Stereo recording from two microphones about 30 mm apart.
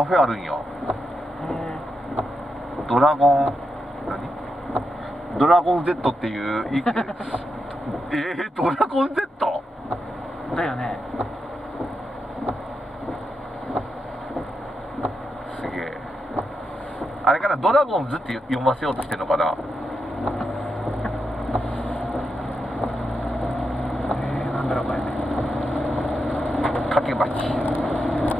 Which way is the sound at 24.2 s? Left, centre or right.
Left.